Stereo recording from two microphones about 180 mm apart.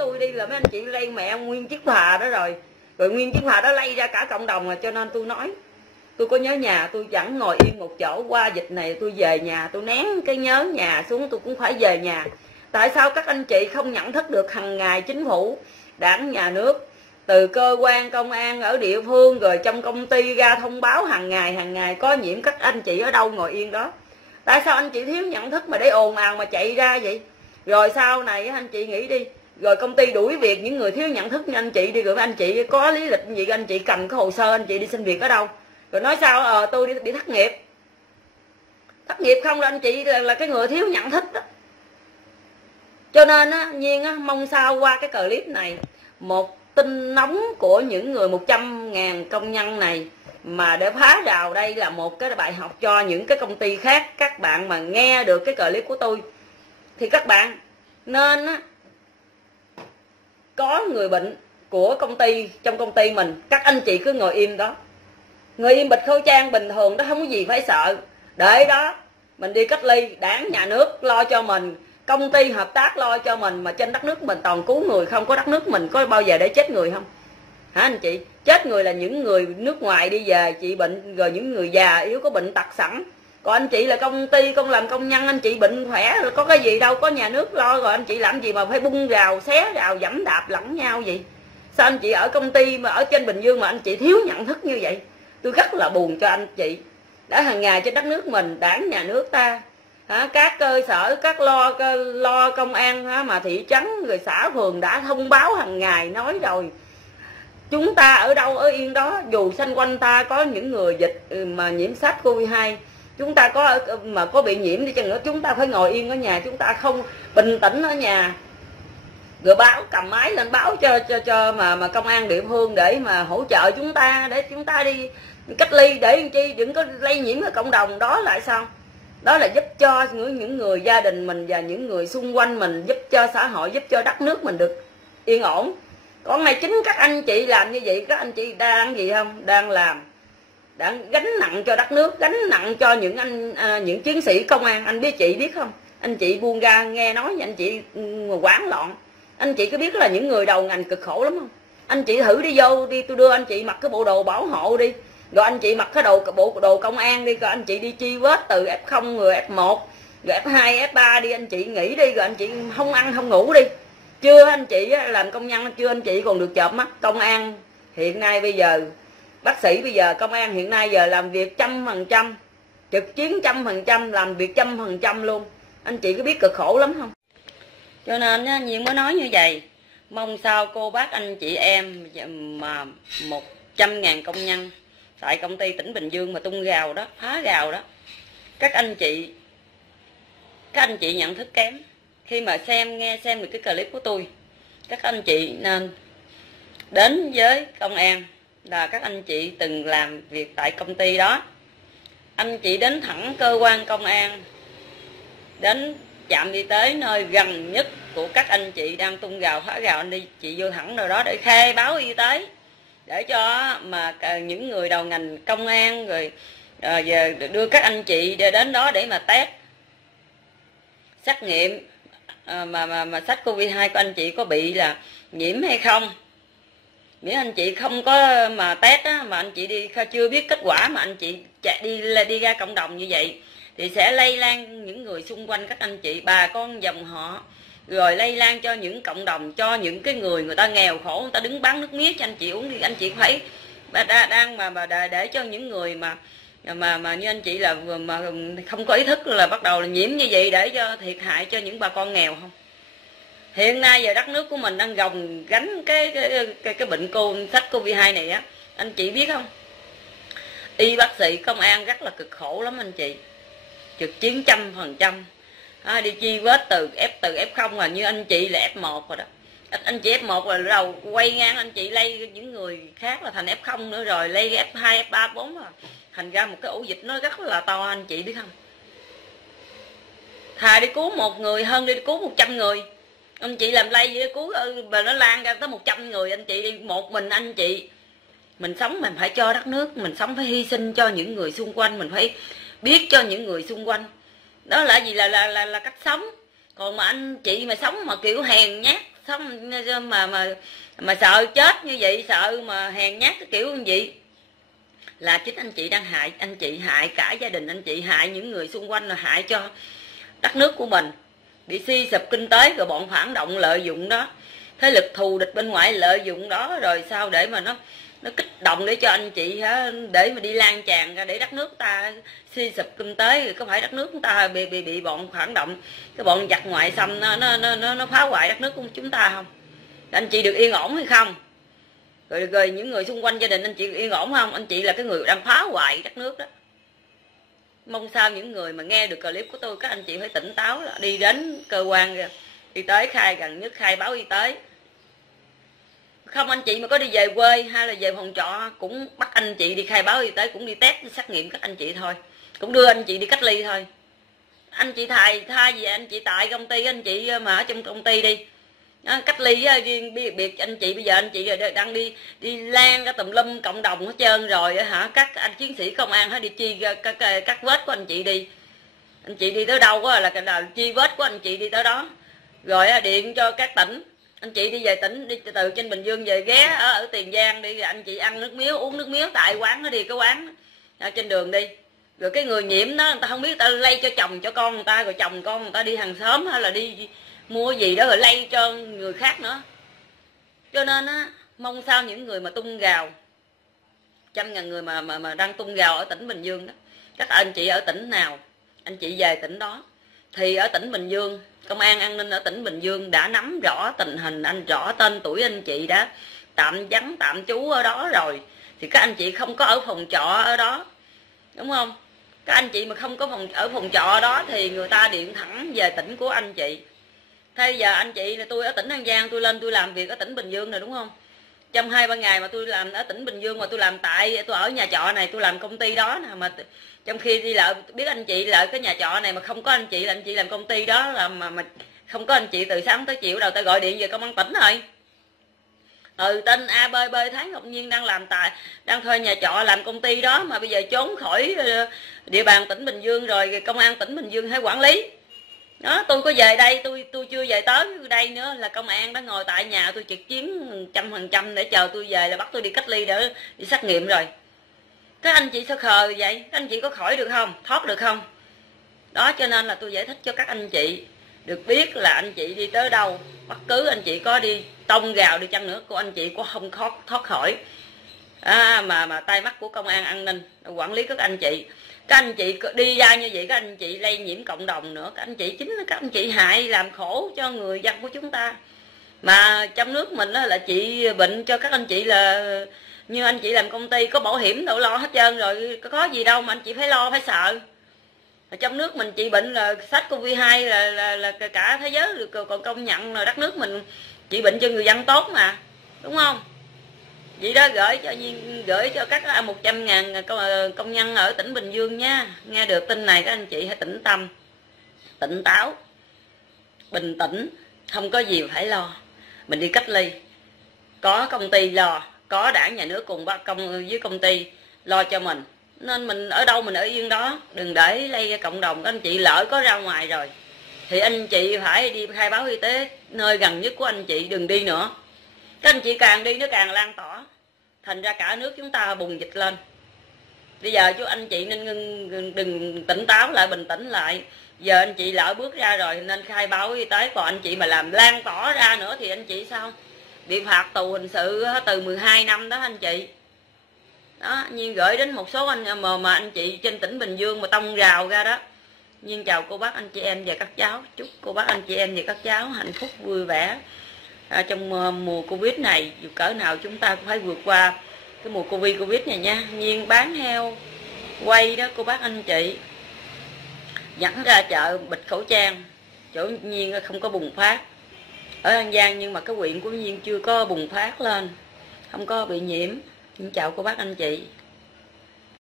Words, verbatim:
Tôi đi là mấy anh chị lây mẹ nguyên chiếc phà đó rồi. Rồi nguyên chiếc phà đó lây ra cả cộng đồng rồi. Cho nên tôi nói tôi có nhớ nhà, tôi chẳng ngồi yên một chỗ. Qua dịch này tôi về nhà, tôi nén cái nhớ nhà xuống, tôi cũng phải về nhà. Tại sao các anh chị không nhận thức được hàng ngày chính phủ, đảng, nhà nước, từ cơ quan công an ở địa phương rồi trong công ty ra thông báo hàng ngày hàng ngày có nhiễm, các anh chị ở đâu ngồi yên đó? Tại sao anh chị thiếu nhận thức mà để ồn ào mà chạy ra vậy? Rồi sau này anh chị nghĩ đi, rồi công ty đuổi việc những người thiếu nhận thức như anh chị đi, rồi anh chị có lý lịch gì anh chị cầm cái hồ sơ anh chị đi xin việc ở đâu? Rồi nói sao ờ tôi đi, đi thất nghiệp. Thất nghiệp không là anh chị là, là cái người thiếu nhận thức đó. Cho nên á, Nhiên á, mong sao qua cái clip này một tin nóng của những người một trăm ngàn công nhân này mà để phá rào đây là một cái bài học cho những cái công ty khác. Các bạn mà nghe được cái clip của tôi thì các bạn nên á, có người bệnh của công ty trong công ty mình, các anh chị cứ ngồi im đó, ngồi im bịt khẩu trang bình thường đó, không có gì phải sợ. Để đó mình đi cách ly, đảng nhà nước lo cho mình, công ty hợp tác lo cho mình, mà trên đất nước mình toàn cứu người không, có đất nước mình có bao giờ để chết người không hả anh chị? Chết người là những người nước ngoài đi về trị bệnh, rồi những người già yếu có bệnh tật sẵn. Còn anh chị là công ty, con làm công nhân, anh chị bệnh khỏe có cái gì đâu, có nhà nước lo rồi, anh chị làm gì mà phải bung rào, xé rào, dẫm đạp lẫn nhau vậy? Sao anh chị ở công ty mà ở trên Bình Dương mà anh chị thiếu nhận thức như vậy? Tôi rất là buồn cho anh chị. Đã hàng ngày trên đất nước mình, đảng nhà nước ta, hả, các cơ sở, các lo lo công an hả, mà thị trấn rồi xã phường đã thông báo hàng ngày nói rồi. Chúng ta ở đâu ở yên đó, dù xung quanh ta có những người dịch mà nhiễm SARS cô vê hai, chúng ta có mà có bị nhiễm đi chăng nữa, chúng ta phải ngồi yên ở nhà, chúng ta không bình tĩnh ở nhà, rồi báo cầm máy lên báo cho cho cho mà mà công an địa phương để mà hỗ trợ chúng ta, để chúng ta đi cách ly để chi đừng có lây nhiễm ở cộng đồng. Đó là sao? Đó là giúp cho những những người gia đình mình và những người xung quanh mình, giúp cho xã hội, giúp cho đất nước mình được yên ổn. Còn này chính các anh chị làm như vậy, các anh chị đang gì không? Đang làm, đang gánh nặng cho đất nước, gánh nặng cho những anh à, những chiến sĩ công an. Anh biết chị biết không? Anh chị buông ra nghe nói anh chị hoảng loạn. Anh chị có biết là những người đầu ngành cực khổ lắm không? Anh chị thử đi vô đi, tôi đưa anh chị mặc cái bộ đồ bảo hộ đi, rồi anh chị mặc cái đồ bộ đồ công an đi, rồi anh chị đi chi vết từ ép không rồi ép một rồi ép hai ép ba đi, anh chị nghỉ đi, rồi anh chị không ăn không ngủ đi, Chưa anh chị làm công nhân, chưa anh chị còn được chợp mắt. Công an hiện nay bây giờ, bác sĩ bây giờ, công an hiện nay giờ làm việc trăm phần trăm, trực chiến trăm phần trăm, làm việc trăm phần trăm luôn. Anh chị có biết cực khổ lắm không? Cho nên á, Nhiên mới nói như vậy. Mong sao cô bác anh chị em mà một trăm ngàn công nhân tại công ty tỉnh Bình Dương mà tung gào đó, phá gào đó, các anh chị các anh chị nhận thức kém. Khi mà xem nghe xem được cái clip của tôi, các anh chị nên đến với công an là các anh chị từng làm việc tại công ty đó. Anh chị đến thẳng cơ quan công an, đến trạm y tế nơi gần nhất của các anh chị đang tung gào phá gào, anh đi chị vô thẳng rồi đó để khai báo y tế, để cho mà những người đầu ngành công an rồi à, về đưa các anh chị đến đó để mà test xét nghiệm à, mà mà mà SARS-xê o vê hai của anh chị có bị là nhiễm hay không. Nếu anh chị không có mà test á, mà anh chị đi chưa biết kết quả mà anh chị chạy đi đi ra cộng đồng như vậy thì sẽ lây lan những người xung quanh các anh chị, bà con dòng họ, rồi lây lan cho những cộng đồng, cho những cái người người ta nghèo khổ, người ta đứng bán nước mía cho anh chị uống thì anh chị phải đang mà mà để, để cho những người mà mà mà như anh chị là mà không có ý thức là bắt đầu là nhiễm như vậy để cho thiệt hại cho những bà con nghèo không? Hiện nay giờ đất nước của mình đang gồng gánh cái cái cái, cái bệnh cô SARS-xê o vê hai này á, anh chị biết không? Y bác sĩ công an rất là cực khổ lắm anh chị, trực chiến trăm phần trăm, à, đi chi vết từ F từ F không là như anh chị là F một rồi đó. Anh chị F một rồi đầu quay ngang anh chị lây những người khác là thành F không nữa, rồi lây F hai, F ba, F bốn à. Thành ra một cái ổ dịch nó rất là to anh chị biết không? Thà đi cứu một người hơn đi cứu một trăm người. Anh chị làm lây vậy cứu mà nó lan ra tới một trăm người, anh chị đi một mình anh chị. Mình sống mình phải cho đất nước, mình sống phải hy sinh cho những người xung quanh, mình phải biết cho những người xung quanh. Đó là gì là là là, là cách sống. Còn mà anh chị mà sống mà kiểu hèn nhát, sống mà mà mà sợ chết như vậy, sợ mà hèn nhát cái kiểu như vậy là chính anh chị đang hại anh chị, hại cả gia đình anh chị, hại những người xung quanh, là hại cho đất nước của mình bị suy sụp kinh tế, rồi bọn phản động lợi dụng đó, thế lực thù địch bên ngoài lợi dụng đó, rồi sao để mà nó nó kích động để cho anh chị hả, để mà đi lan tràn ra, để đất nước ta suy sụp kinh tế. Rồi có phải đất nước chúng ta bị bị bị bọn phản động, cái bọn giặc ngoại xâm nó nó nó nó phá hoại đất nước của chúng ta không? Anh chị được yên ổn hay không? Rồi, rồi những người xung quanh gia đình anh chị yên ổn không? Anh chị là cái người đang phá hoại đất nước đó. Mong sao những người mà nghe được clip của tôi, các anh chị phải tỉnh táo, là đi đến cơ quan y tế khai gần nhất, khai báo y tế. Không, anh chị mà có đi về quê hay là về phòng trọ cũng bắt anh chị đi khai báo y tế, cũng đi test, đi xét nghiệm các anh chị thôi, cũng đưa anh chị đi cách ly thôi. Anh chị thầy thay vì anh chị tại công ty, anh chị mà ở trong công ty đi đó, cách ly riêng biệt anh chị. Bây giờ anh chị đang đi đi lan ra tùm lum cộng đồng hết trơn rồi hả? Các anh chiến sĩ công an hả, đi chi các các vết của anh chị đi, anh chị đi tới đâu có là cái nào chi vết của anh chị đi tới đó, rồi điện cho các tỉnh. Anh chị đi về tỉnh, đi từ trên Bình Dương về ghé ở, ở Tiền Giang đi, anh chị ăn nước miếng, uống nước miếng tại quán nó đi, cái quán ở trên đường đi. Rồi cái người nhiễm đó, người ta không biết, người ta lây cho chồng cho con người ta, rồi chồng con người ta đi hàng xóm hay là đi mua gì đó rồi lây cho người khác nữa. Cho nên á, mong sao những người mà tung gào, trăm ngàn người mà mà mà đang tung gào ở tỉnh Bình Dương đó, các anh chị ở tỉnh nào, anh chị về tỉnh đó. Thì ở tỉnh Bình Dương, công an an ninh ở tỉnh Bình Dương đã nắm rõ tình hình, anh rõ tên tuổi anh chị, đã tạm vắng tạm trú ở đó rồi. Thì các anh chị không có ở phòng trọ ở đó, đúng không? Các anh chị mà không có phòng ở phòng trọ đó thì người ta điện thẳng về tỉnh của anh chị. Thay giờ anh chị là tôi ở tỉnh An Giang, tôi lên tôi làm việc ở tỉnh Bình Dương này, đúng không? Trong hai ba ngày mà tôi làm ở tỉnh Bình Dương, mà tôi làm tại tôi ở nhà trọ này, tôi làm công ty đó nè, mà trong khi đi lại biết anh chị lại cái nhà trọ này mà không có anh chị, là anh chị làm công ty đó, là mà mà không có anh chị từ sáng tới chiều đầu ta gọi điện về công an tỉnh rồi. Ừ, tên a bê bê Thái Ngọc Nhiên đang làm tại đang thuê nhà trọ làm công ty đó, mà bây giờ trốn khỏi địa bàn tỉnh Bình Dương rồi, công an tỉnh Bình Dương hay quản lý. Đó, tôi có về đây, tôi tôi chưa về tới đây nữa, là công an đã ngồi tại nhà tôi trực chiến trăm phần trăm để chờ tôi về, là bắt tôi đi cách ly để đi xét nghiệm rồi. Các anh chị sao khờ vậy? Các anh chị có khỏi được không? Thoát được không? Đó, cho nên là tôi giải thích cho các anh chị được biết là anh chị đi tới đâu, bất cứ anh chị có đi tông gào đi chăng nữa, của anh chị có không thoát, thoát khỏi à, mà mà tay mắt của công an an ninh quản lý các anh chị. Các anh chị đi ra như vậy, các anh chị lây nhiễm cộng đồng nữa. Các anh chị chính là các anh chị hại làm khổ cho người dân của chúng ta. Mà trong nước mình đó là chị bệnh cho các anh chị, là như anh chị làm công ty có bảo hiểm đâu lo hết trơn rồi, có gì đâu mà anh chị phải lo phải sợ. Ở trong nước mình chị bệnh là SARS-xê o vê hai là, là, là cả thế giới được còn công nhận là đất nước mình chị bệnh cho người dân tốt mà, đúng không? Vậy đó, gửi cho gửi cho các một trăm ngàn công nhân ở tỉnh Bình Dương nha. Nghe được tin này các anh chị hãy tĩnh tâm, tỉnh táo, bình tĩnh, không có gì phải lo. Mình đi cách ly, có công ty lo, có đảng nhà nước cùng ba công với công ty lo cho mình, nên mình ở đâu mình ở yên đó, đừng để lây ra cộng đồng. Các anh chị lỡ có ra ngoài rồi thì anh chị phải đi khai báo y tế nơi gần nhất của anh chị, đừng đi nữa. Các anh chị càng đi nó càng lan tỏa, thành ra cả nước chúng ta bùng dịch lên. Bây giờ chú anh chị nên ngưng, đừng tỉnh táo lại, bình tĩnh lại. Giờ anh chị lỡ bước ra rồi nên khai báo y tế, còn anh chị mà làm lan tỏa ra nữa thì anh chị sao? Bị phạt tù hình sự từ mười hai năm đó anh chị. Đó, Nhiên gửi đến một số anh mà, mà anh chị trên tỉnh Bình Dương mà tông rào ra đó. Nhiên chào cô bác anh chị em và các cháu, chúc cô bác anh chị em và các cháu hạnh phúc vui vẻ à, trong uh, mùa Covid này. Dù cỡ nào chúng ta cũng phải vượt qua cái mùa Covid Covid này nha. Nhiên bán heo quay đó cô bác anh chị, dẫn ra chợ bịch khẩu trang, chỗ Nhiên không có bùng phát ở An Giang, nhưng mà cái huyện của Nhiên chưa có bùng phát lên, không có bị nhiễm. Xin chào cô bác anh chị.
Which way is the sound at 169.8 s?
30° right (ahead or behind).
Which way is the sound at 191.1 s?
25° right (ahead or behind).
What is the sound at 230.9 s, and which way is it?
A woman's voice, 25° right (ahead or behind).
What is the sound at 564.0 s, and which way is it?
Speech, 15° right (ahead or behind).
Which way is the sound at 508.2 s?
25° right (ahead or behind).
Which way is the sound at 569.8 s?
25° right (ahead or behind).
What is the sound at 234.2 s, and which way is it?
A woman's voice, 25° right (ahead or behind).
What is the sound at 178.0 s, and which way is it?
Speech, 25° right (ahead or behind).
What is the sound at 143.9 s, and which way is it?
A woman's voice, 25° right (ahead or behind).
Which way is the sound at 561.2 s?
15° right (ahead or behind).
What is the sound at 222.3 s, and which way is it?
A woman's voice, 25° right (ahead or behind).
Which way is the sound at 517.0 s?
20° right (ahead or behind).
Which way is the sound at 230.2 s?
15° right (ahead or behind).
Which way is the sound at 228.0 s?
25° right (ahead or behind).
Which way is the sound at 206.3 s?
25° right (ahead or behind).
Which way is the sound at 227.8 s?
10° right (ahead or behind).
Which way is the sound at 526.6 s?
20° right (ahead or behind).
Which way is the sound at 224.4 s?
25° right (ahead or behind).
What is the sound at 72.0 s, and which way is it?
Speech, 30° right (ahead or behind).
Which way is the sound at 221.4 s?
20° left (ahead or behind).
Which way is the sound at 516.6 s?
10° right (ahead or behind).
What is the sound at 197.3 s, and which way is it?
Speech, 25° right (ahead or behind).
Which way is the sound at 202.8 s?
20° right (ahead or behind).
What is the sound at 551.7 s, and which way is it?
Speech, 10° right (ahead or behind).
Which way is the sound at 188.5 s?
25° right (ahead or behind).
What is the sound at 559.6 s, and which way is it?
Speech, 25° right (ahead or behind).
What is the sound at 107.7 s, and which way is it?
Speech, 25° right (ahead or behind).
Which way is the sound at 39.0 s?
30° right (ahead or behind).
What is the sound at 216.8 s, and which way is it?
A woman's voice, 25° right (ahead or behind).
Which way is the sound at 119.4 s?
25° right (ahead or behind).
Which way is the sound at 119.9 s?
25° right (ahead or behind).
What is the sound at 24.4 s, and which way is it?
A woman's voice, 25° right (ahead or behind).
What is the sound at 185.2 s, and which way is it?
Speech, 25° right (ahead or behind).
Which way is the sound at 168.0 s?
30° right (ahead or behind).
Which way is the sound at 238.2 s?
25° right (ahead or behind).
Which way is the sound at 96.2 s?
30° right (ahead or behind).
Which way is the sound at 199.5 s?
25° right (ahead or behind).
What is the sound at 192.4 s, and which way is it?
Speech, 25° right (ahead or behind).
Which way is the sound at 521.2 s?
25° right (ahead or behind).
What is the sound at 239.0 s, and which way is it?
Speech, 15° right (ahead or behind).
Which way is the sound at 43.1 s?
25° right (ahead or behind).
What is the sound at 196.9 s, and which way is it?
Speech, 10° right (ahead or behind).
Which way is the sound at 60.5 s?
25° right (ahead or behind).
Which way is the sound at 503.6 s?
15° right (ahead or behind).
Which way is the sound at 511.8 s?
20° right (ahead or behind).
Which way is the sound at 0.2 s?
25° right (ahead or behind).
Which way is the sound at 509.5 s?
15° right (ahead or behind).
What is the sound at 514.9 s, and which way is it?
Speech, 15° right (ahead or behind).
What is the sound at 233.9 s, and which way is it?
Speech, 15° right (ahead or behind).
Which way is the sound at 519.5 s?
25° right (ahead or behind).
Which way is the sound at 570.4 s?
10° right (ahead or behind).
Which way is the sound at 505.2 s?
15° right (ahead or behind).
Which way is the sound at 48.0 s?
30° right (ahead or behind).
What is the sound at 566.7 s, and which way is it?
Speech, 10° right (ahead or behind).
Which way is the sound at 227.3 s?
25° right (ahead or behind).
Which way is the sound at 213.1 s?
25° right (ahead or behind).